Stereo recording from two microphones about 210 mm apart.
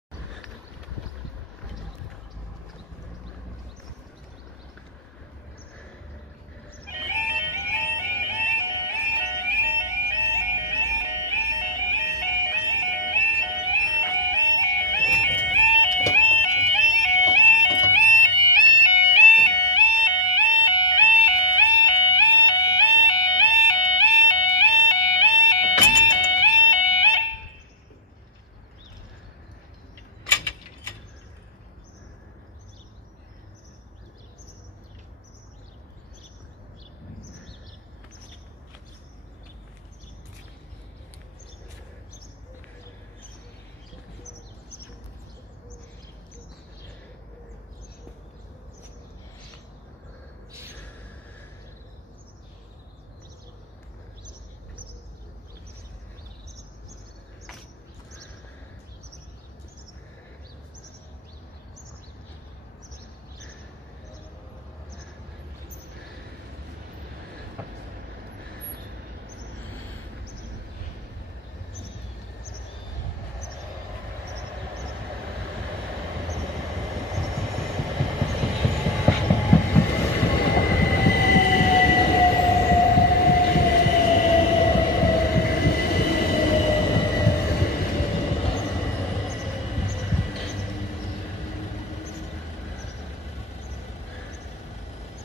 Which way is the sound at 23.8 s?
25° left (ahead or behind).